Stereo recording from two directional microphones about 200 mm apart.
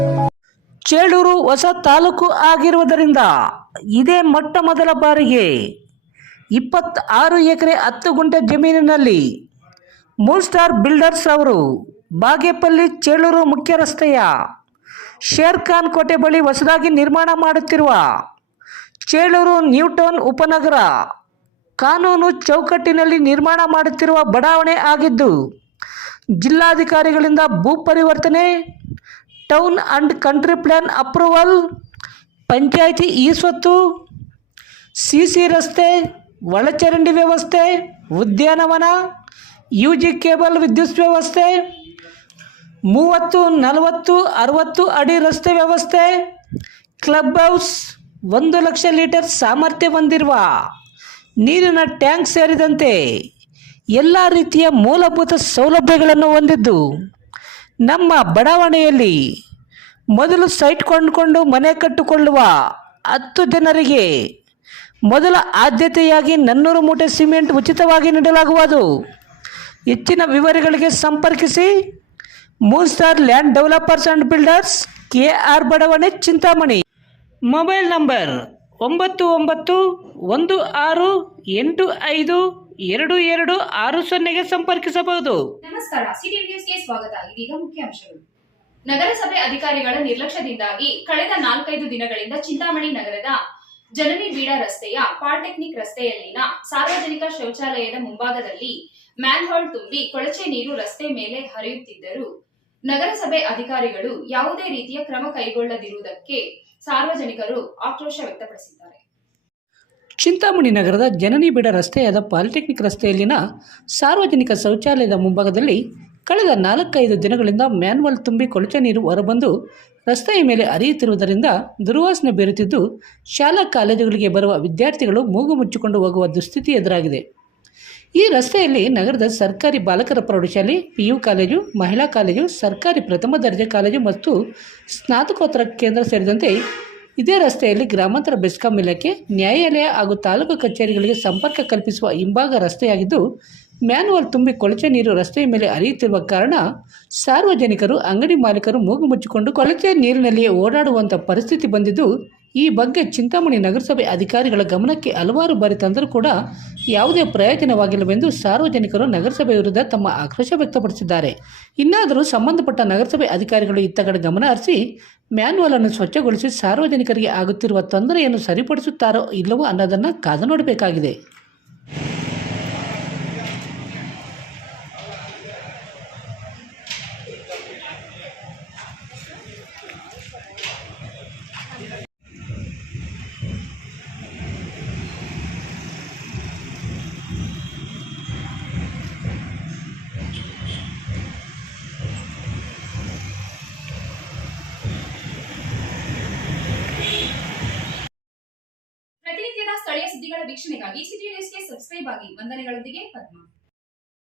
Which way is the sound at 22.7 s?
45° right (ahead or behind).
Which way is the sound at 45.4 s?
45° right (ahead or behind).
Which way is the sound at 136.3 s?
40° right (ahead or behind).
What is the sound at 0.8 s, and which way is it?
A woman's voice, 45° right (ahead or behind).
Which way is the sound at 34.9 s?
45° right (ahead or behind).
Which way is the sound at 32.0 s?
45° right (ahead or behind).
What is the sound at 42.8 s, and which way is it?
Speech, 45° right (ahead or behind).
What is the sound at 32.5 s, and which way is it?
Speech, 50° right (ahead or behind).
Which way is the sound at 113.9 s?
40° right (ahead or behind).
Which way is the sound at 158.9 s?
40° right (ahead or behind).